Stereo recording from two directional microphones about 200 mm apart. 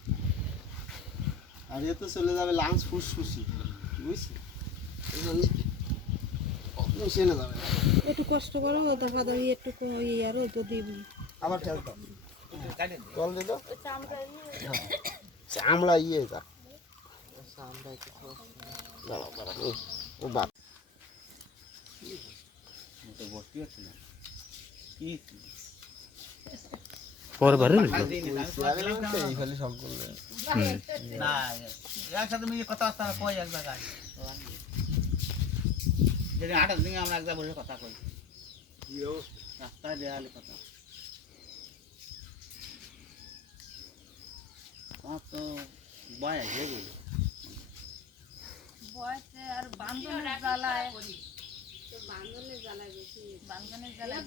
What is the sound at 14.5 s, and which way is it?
Speech, 45° right (ahead or behind).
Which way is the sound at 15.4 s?
20° left (ahead or behind).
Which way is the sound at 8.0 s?
55° right (ahead or behind).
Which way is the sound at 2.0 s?
10° left (ahead or behind).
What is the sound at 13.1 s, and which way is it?
Speech, 20° left (ahead or behind).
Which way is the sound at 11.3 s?
5° left (ahead or behind).